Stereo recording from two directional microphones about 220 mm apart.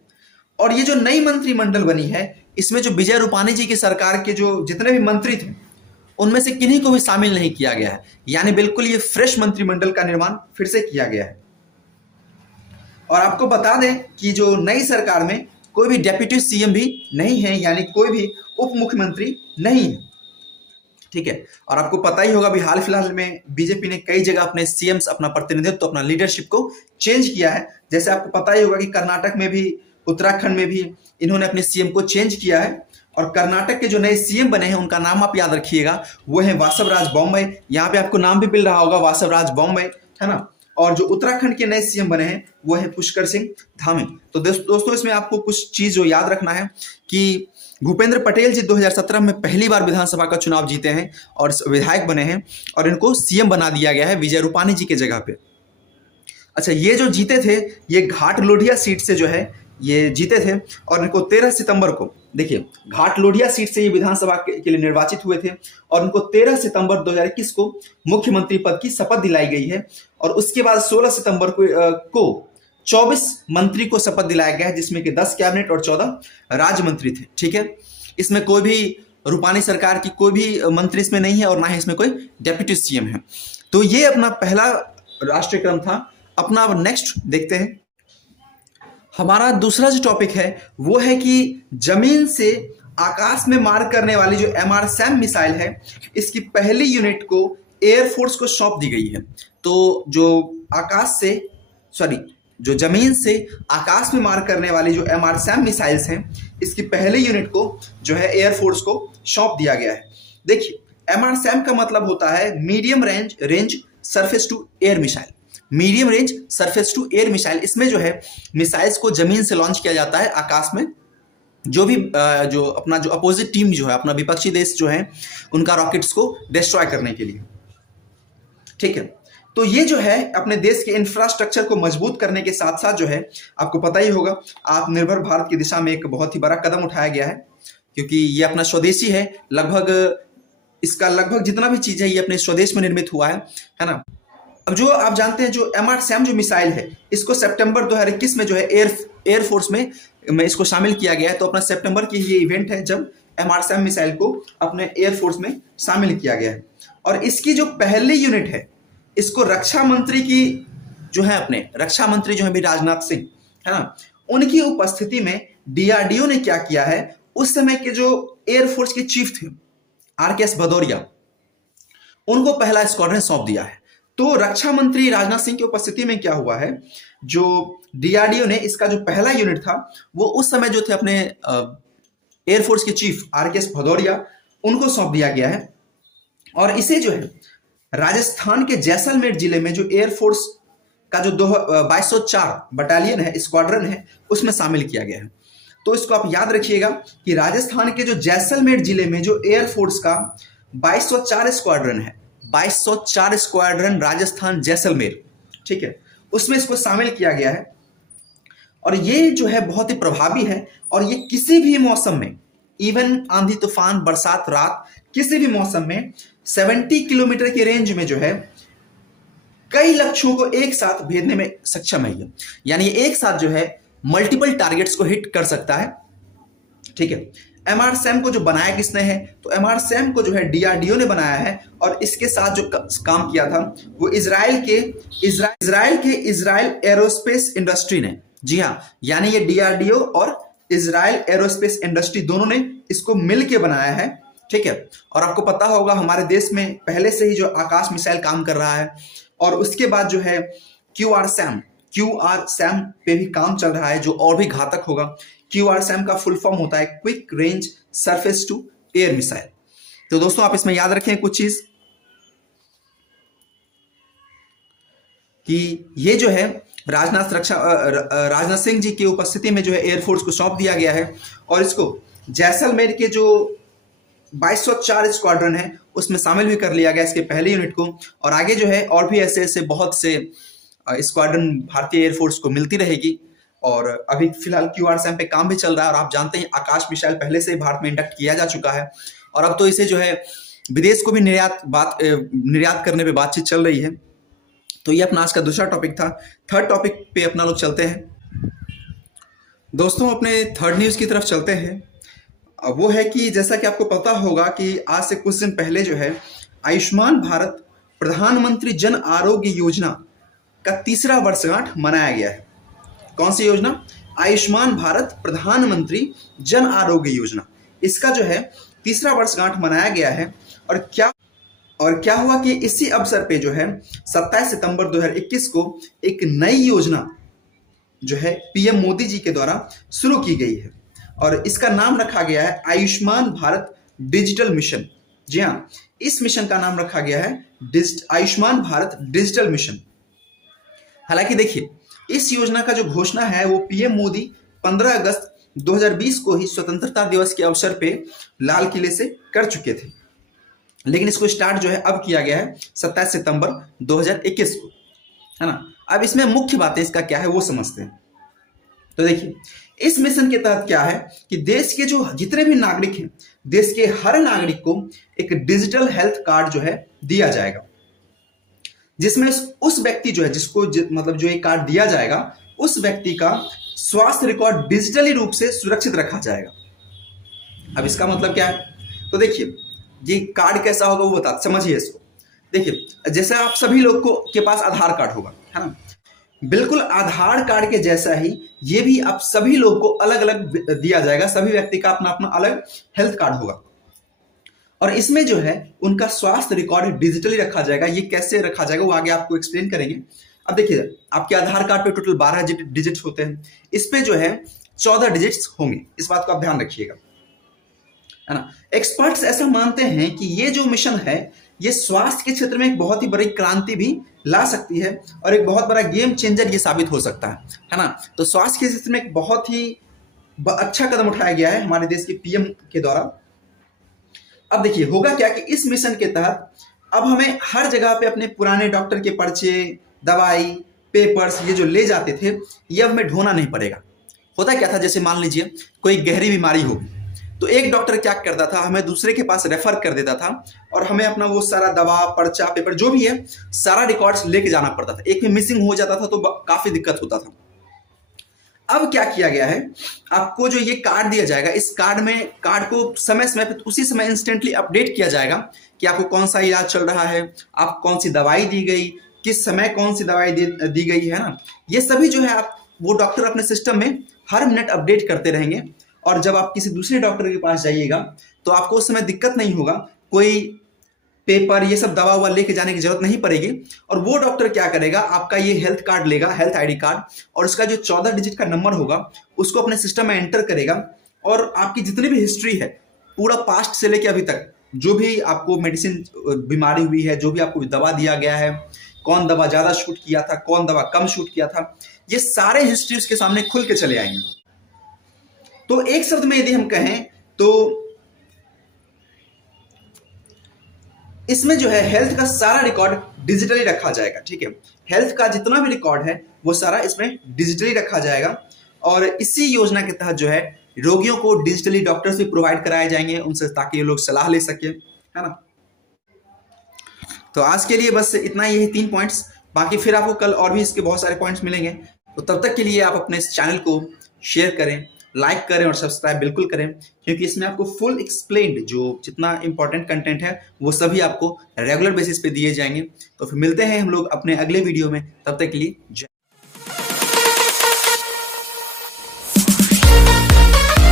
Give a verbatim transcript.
और ये जो नई मंत्रिमंडल बनी है, इसमें जो विजय रूपाणी जी की सरकार के जो जितने भी मंत्री थे उनमें से किन्हीं को भी शामिल नहीं किया गया है। यानी बिल्कुल ये फ्रेश मंत्रिमंडल का निर्माण फिर से किया गया है। और आपको बता दें कि जो नई सरकार में कोई भी डेप्यूटी सीएम भी नहीं है, यानी कोई भी उप मुख्यमंत्री नहीं है। ठीक है। और आपको पता ही होगा भी हाल फिलहाल में बीजेपी ने कई जगह अपने सीएम्स, अपना प्रतिनिधित्व, तो अपना लीडरशिप को चेंज किया है। जैसे आपको पता ही होगा कि कर्नाटक में भी, उत्तराखंड में भी इन्होंने अपने सीएम को चेंज किया है। और कर्नाटक के जो नए सीएम बने हैं उनका नाम आप याद रखिएगा, वो है वासवराज बोम्मई। यहाँ पे आपको नाम भी मिल रहा होगा, वासवराज बोम्मई, है ना। और जो उत्तराखंड के नए सीएम बने हैं वो है पुष्कर सिंह धामी। तो दोस्तों इसमें आपको कुछ चीज जो याद रखना है कि भूपेंद्र पटेल जी दो हज़ार सत्रह में पहली बार विधानसभा का चुनाव जीते हैं और विधायक बने हैं और इनको सीएम बना दिया गया है विजय रूपाणी जी के जगह पे। अच्छा, ये जो जीते थे ये घाट लोढ़िया सीट से जो है ये जीते थे और इनको तेरह सितंबर को, देखिए घाट लोढ़िया सीट से ये विधानसभा के लिए निर्वाचित हुए थे और उनको तेरह सितंबर दो हज़ार इक्कीस को मुख्यमंत्री पद की शपथ दिलाई गई है। और उसके बाद सोलह सितंबर को, को चौबीस मंत्री को शपथ दिलाया गया है, जिसमें कि दस कैबिनेट और चौदह राज्य मंत्री थे। ठीक है। इसमें कोई भी रूपाणी सरकार की कोई भी मंत्री इसमें नहीं है और ना ही इसमें कोई डेप्यूटी सीएम है। तो ये अपना पहला राष्ट्रीय क्रम था। अपना अब नेक्स्ट देखते हैं। हमारा दूसरा जो टॉपिक है वो है कि जमीन से आकाश में मार करने वाली जो एम आर सैम मिसाइल है, इसकी पहली यूनिट को एयरफोर्स को सौंप दी गई है। तो जो आकाश से सॉरी जो जमीन से आकाश में मार करने वाली जो एम आर सैम मिसाइल्स हैं, इसकी पहली यूनिट को जो है एयरफोर्स को सौंप दिया गया है। देखिए, एम आर सैम का मतलब होता है medium range range surface to air missile. Medium range surface to air missile, इसमें जो है मिसाइल्स को जमीन से लॉन्च किया जाता है आकाश में। जो भी जो अपना जो अपोजिट टीम जो है, अपना विपक्षी देश जो है, उनका रॉकेट्स को डिस्ट्रॉय करने के लिए। ठीक है। तो ये जो है अपने देश के इंफ्रास्ट्रक्चर को मजबूत करने के साथ साथ जो है, आपको पता ही होगा, आत्मनिर्भर भारत की दिशा में एक बहुत ही बड़ा कदम उठाया गया है, क्योंकि ये अपना स्वदेशी है। लगभग इसका लगभग जितना भी चीज है ये अपने स्वदेश में निर्मित हुआ है, है ना। अब जो आप जानते हैं जो एम आर सैम जो मिसाइल है, इसको सितंबर दो हज़ार इक्कीस में जो है एयर एयरफोर्स में में इसको शामिल किया गया है। तो अपना सितंबर की ये इवेंट है जब एम आर सैम मिसाइल को अपने एयरफोर्स में शामिल किया गया है। और इसकी जो पहली यूनिट है, इसको रक्षा मंत्री की जो है अपने रक्षा मंत्री जो है भी राजनाथ सिंह, है ना, उनकी उपस्थिति में डी आर डी ओ ने क्या किया है, उस समय के जो एयरफोर्स के चीफ थे आर के एस भदौरिया, उनको पहला स्क्वाड्रन सौंप दिया है। तो रक्षा मंत्री राजनाथ सिंह की उपस्थिति में क्या हुआ है, जो डी आर डी ओ ने इसका जो पहला यूनिट था वो उस समय जो थे अपने एयरफोर्स के चीफ आर के एस भदौरिया, उनको सौंप दिया गया है। और इसे जो है राजस्थान के जैसलमेर जिले में जो एयरफोर्स का जो दो बाईस सौ चार बटालियन है, स्क्वाड्रन है, उसमें शामिल किया गया है। तो इसको आप याद रखिएगा कि राजस्थान के जो जैसलमेर जिले में जो एयरफोर्स का बाईस सौ चार स्क्वाड्रन है, बाईस सौ चार स्क्वाड्रन राजस्थान जैसलमेर, ठीक है, उसमें इसको शामिल किया गया है। और ये जो है बहुत ही प्रभावी है और ये किसी भी मौसम में, इवन आंधी तूफान, बरसात, रात, किसी भी मौसम में सत्तर किलोमीटर की रेंज में जो है कई लक्ष्यों को एक साथ भेदने में सक्षम है। ये यानी एक साथ जो है मल्टीपल टारगेट्स को हिट कर सकता है। ठीक है। एम आर सैम को जो बनाया किसने है, तो एम आर सैम को जो है डी आर डी ओ ने बनाया है और इसके साथ जो काम किया था वो इजराइल के इजराइल के इजराइल एरोस्पेस इंडस्ट्री ने, जी हाँ, यानी ये डी आर डी ओ और इजराइल एरोस्पेस इंडस्ट्री दोनों ने इसको मिलके बनाया है। ठीक है। और आपको पता होगा हमारे देश में पहले से ही जो आकाश मिसाइल काम कर रहा है और उसके बाद जो है Q R Sam Q R Sam पे भी काम चल रहा है, जो और भी घातक होगा। क्यू आर सैम का फुल फॉर्म होता है quick range surface to air missile. तो दोस्तों आप इसमें याद रखें कुछ चीज कि ये जो है राजनाथ रक्षा राजनाथ सिंह जी की उपस्थिति में जो है एयरफोर्स को सौंप दिया गया है और इसको जैसलमेर के जो बाईस सौ चार स्क्वाड्रन है उसमें शामिल भी कर लिया गया इसके पहले यूनिट को। और आगे जो है और भी ऐसे ऐसे बहुत से स्क्वाड्रन भारतीय एयरफोर्स को मिलती रहेगी। और अभी फिलहाल क्यू आर सैम पे काम भी चल रहा है। और आप जानते हैं आकाश मिसाइल पहले से ही भारत में इंडक्ट किया जा चुका है और अब तो इसे जो है विदेश को भी निर्यात बात निर्यात करने पे बातचीत चल रही है। तो ये अपना आज का दूसरा टॉपिक था। थर्ड टॉपिक पे अपना लोग चलते हैं दोस्तों, अपने थर्ड न्यूज़ की तरफ चलते हैं। वो है कि जैसा कि आपको पता होगा कि आज से कुछ दिन पहले जो है आयुष्मान भारत प्रधानमंत्री जन आरोग्य योजना का तीसरा वर्षगांठ मनाया गया है। कौन सी योजना? आयुष्मान भारत प्रधानमंत्री जन आरोग्य योजना। इसका जो है तीसरा वर्षगांठ मनाया गया है। और क्या और क्या हुआ कि इसी अवसर पे जो है सत्ताईस सितंबर दो हज़ार इक्कीस को एक नई योजना जो है पीएम मोदी जी के द्वारा शुरू की गई है और इसका नाम रखा गया है आयुष्मान भारत डिजिटल मिशन। जी हाँ, इस मिशन का नाम रखा गया है आयुष्मान भारत डिजिटल मिशन। हालांकि देखिए, इस योजना का जो घोषणा है वो पीएम मोदी पंद्रह अगस्त दो हज़ार बीस को ही स्वतंत्रता दिवस के अवसर पे लाल किले से कर चुके थे, लेकिन इसको स्टार्ट जो है अब किया गया है सत्ताईस सितंबर दो हज़ार इक्कीस को, है ना। अब इसमें मुख्य बातें इसका क्या है वो समझते हैं। तो देखिए, इस मिशन के तहत क्या है कि देश के जो जितने भी नागरिक हैं, देश के हर नागरिक को एक डिजिटल हेल्थ कार्ड जो है दिया जाएगा, जिसमें उस व्यक्ति जो है जिसको ज, मतलब जो ये कार्ड दिया जाएगा उस व्यक्ति का स्वास्थ्य रिकॉर्ड डिजिटली रूप से सुरक्षित रखा जाएगा। अब इसका मतलब क्या है? तो देखिए, ये कार्ड कैसा होगा वो बता समझिए इसको। देखिए, जैसे आप सभी लोग को के पास आधार कार्ड होगा, है ना, बिल्कुल आधार कार्ड के जैसा ही ये भी आप सभी लोग को अलग अलग दिया जाएगा। सभी व्यक्ति का अपना अपना अलग हेल्थ कार्ड होगा और इसमें जो है उनका स्वास्थ्य रिकॉर्ड डिजिटली रखा जाएगा। ये कैसे रखा जाएगा वो आगे आपको एक्सप्लेन करेंगे। अब देखिए, आपके आधार कार्ड पे टोटल बारह डिजिट्स होते हैं, इस पे जो है चौदह डिजिट्स होंगे। इस बात को आप ध्यान रखिएगा, है ना। एक्सपर्ट्स ऐसा मानते हैं कि ये जो मिशन है ये स्वास्थ्य के क्षेत्र में एक बहुत ही बड़ी क्रांति भी ला सकती है और एक बहुत बड़ा गेम चेंजर ये साबित हो सकता है, है ना। तो स्वास्थ्य के क्षेत्र में एक बहुत ही अच्छा कदम उठाया गया है हमारे देश के पीएम के द्वारा। अब देखिए, होगा क्या कि इस मिशन के तहत अब हमें हर जगह पे अपने पुराने डॉक्टर के पर्चे, दवाई, पेपर्स ये जो ले जाते थे ये अब हमें ढोना नहीं पड़ेगा। होता क्या था, जैसे मान लीजिए कोई गहरी बीमारी होगी तो एक डॉक्टर क्या करता था, हमें दूसरे के पास रेफर कर देता था और हमें अपना वो सारा दवा, पर्चा, पेपर जो भी है सारा रिकॉर्ड्स लेके जाना पड़ता था। एक में मिसिंग हो जाता था तो काफी दिक्कत होता था। अब क्या किया गया है, आपको जो ये कार्ड दिया जाएगा, इस कार्ड में कार्ड को समय समय पर उसी समय इंस्टेंटली अपडेट किया जाएगा कि आपको कौन सा इलाज चल रहा है, आप कौन सी दवाई दी गई, किस समय कौन सी दवाई दी, दी गई है ना। ये सभी जो है आप वो डॉक्टर अपने सिस्टम में हर मिनट अपडेट करते रहेंगे और जब आप किसी दूसरे डॉक्टर के पास जाइएगा तो आपको उस समय दिक्कत नहीं होगा, कोई पेपर ये सब दवा हुआ लेके जाने की जरूरत नहीं पड़ेगी। और वो डॉक्टर क्या करेगा, आपका ये हेल्थ कार्ड लेगा, हेल्थ आईडी कार्ड, और उसका जो चौदह डिजिट का नंबर होगा उसको अपने सिस्टम में एंटर करेगा और आपकी जितनी भी हिस्ट्री है पूरा पास्ट से लेके अभी तक, जो भी आपको मेडिसिन बीमारी हुई है, जो भी आपको दवा दिया गया है, कौन दवा ज्यादा शूट किया था, कौन दवा कम शूट किया था, ये सारे हिस्ट्री उसके सामने खुल के चले आएंगे। तो एक शब्द में यदि हम कहें तो इसमें जो है हेल्थ का सारा रिकॉर्ड डिजिटली रखा जाएगा, ठीक है। हेल्थ का जितना भी रिकॉर्ड है वो सारा इसमें डिजिटली रखा जाएगा और इसी योजना के तहत जो है रोगियों को डिजिटली डॉक्टर्स भी प्रोवाइड कराए जाएंगे उनसे, ताकि ये लोग सलाह ले सके, है ना। तो आज के लिए बस इतना ही है, तीन पॉइंट्स। बाकी फिर आपको कल और भी इसके बहुत सारे पॉइंट्स मिलेंगे। तो तब तक के लिए आप अपने इस चैनल को शेयर करें, लाइक करें और सब्सक्राइब बिल्कुल करें, क्योंकि इसमें आपको फुल एक्सप्लेन्ड जो जितना इंपॉर्टेंट कंटेंट है वो सभी आपको रेगुलर बेसिस पे दिए जाएंगे। तो फिर मिलते हैं हम लोग अपने अगले वीडियो में, तब तक के लिए जय।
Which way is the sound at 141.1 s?
50° left (ahead or behind).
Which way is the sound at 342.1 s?
50° left (ahead or behind).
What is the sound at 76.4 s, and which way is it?
Speech, 50° left (ahead or behind).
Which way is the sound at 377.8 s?
50° left (ahead or behind).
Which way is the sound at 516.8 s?
50° left (ahead or behind).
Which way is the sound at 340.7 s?
50° left (ahead or behind).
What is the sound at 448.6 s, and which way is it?
Speech, 50° left (ahead or behind).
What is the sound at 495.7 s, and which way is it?
A woman's voice, 45° left (ahead or behind).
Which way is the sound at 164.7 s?
45° left (ahead or behind).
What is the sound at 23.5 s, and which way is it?
Speech, 50° left (ahead or behind).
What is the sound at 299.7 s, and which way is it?
Speech, 55° left (ahead or behind).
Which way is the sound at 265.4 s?
50° left (ahead or behind).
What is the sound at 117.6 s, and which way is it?
Speech, 55° left (ahead or behind).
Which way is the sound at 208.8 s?
45° left (ahead or behind).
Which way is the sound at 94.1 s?
50° left (ahead or behind).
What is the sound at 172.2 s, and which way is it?
Speech, 45° left (ahead or behind).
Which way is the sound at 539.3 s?
Centre (ahead or behind).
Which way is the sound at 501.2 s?
45° left (ahead or behind).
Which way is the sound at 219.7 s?
45° left (ahead or behind).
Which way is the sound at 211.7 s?
45° left (ahead or behind).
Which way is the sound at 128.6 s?
50° left (ahead or behind).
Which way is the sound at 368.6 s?
45° left (ahead or behind).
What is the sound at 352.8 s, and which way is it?
Speech, 50° left (ahead or behind).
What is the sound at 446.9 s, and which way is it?
Speech, 50° left (ahead or behind).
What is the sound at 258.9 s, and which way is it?
Speech, 50° left (ahead or behind).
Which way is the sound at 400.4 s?
45° left (ahead or behind).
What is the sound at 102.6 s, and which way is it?
A woman's voice, 50° left (ahead or behind).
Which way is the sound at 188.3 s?
50° left (ahead or behind).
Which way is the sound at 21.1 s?
50° left (ahead or behind).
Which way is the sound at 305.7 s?
50° left (ahead or behind).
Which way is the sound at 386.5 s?
50° left (ahead or behind).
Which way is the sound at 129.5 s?
50° left (ahead or behind).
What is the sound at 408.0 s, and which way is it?
Speech, 50° left (ahead or behind).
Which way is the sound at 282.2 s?
50° left (ahead or behind).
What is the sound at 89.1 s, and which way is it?
Speech, 55° left (ahead or behind).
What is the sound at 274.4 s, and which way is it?
Speech, 50° left (ahead or behind).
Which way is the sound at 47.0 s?
55° left (ahead or behind).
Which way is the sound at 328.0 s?
50° left (ahead or behind).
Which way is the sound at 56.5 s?
50° left (ahead or behind).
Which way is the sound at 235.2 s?
50° left (ahead or behind).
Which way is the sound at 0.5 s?
50° left (ahead or behind).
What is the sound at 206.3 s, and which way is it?
Speech, 45° left (ahead or behind).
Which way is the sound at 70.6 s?
40° left (ahead or behind).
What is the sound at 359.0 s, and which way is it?
Speech, 50° left (ahead or behind).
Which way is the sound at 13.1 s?
50° left (ahead or behind).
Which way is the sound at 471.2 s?
45° left (ahead or behind).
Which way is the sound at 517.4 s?
55° left (ahead or behind).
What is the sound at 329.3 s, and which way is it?
Speech, 45° left (ahead or behind).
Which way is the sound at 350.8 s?
50° left (ahead or behind).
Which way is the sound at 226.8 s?
50° left (ahead or behind).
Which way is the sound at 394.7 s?
50° left (ahead or behind).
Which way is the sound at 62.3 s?
35° left (ahead or behind).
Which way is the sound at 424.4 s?
45° left (ahead or behind).